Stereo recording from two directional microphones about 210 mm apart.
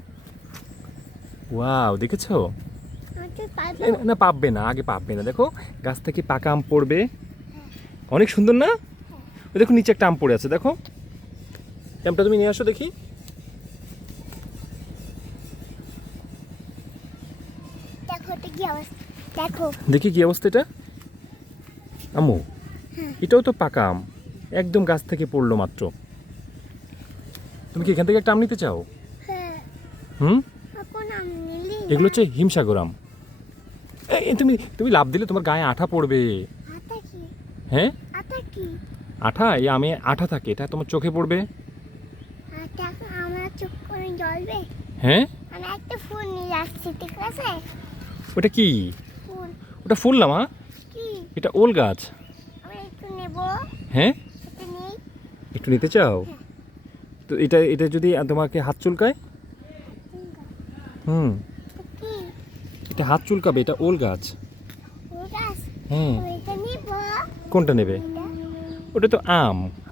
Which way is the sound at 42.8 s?
60° left (ahead or behind).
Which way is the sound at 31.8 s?
30° left (ahead or behind).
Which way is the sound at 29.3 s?
40° left (ahead or behind).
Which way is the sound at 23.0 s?
40° left (ahead or behind).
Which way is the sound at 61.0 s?
15° left (ahead or behind).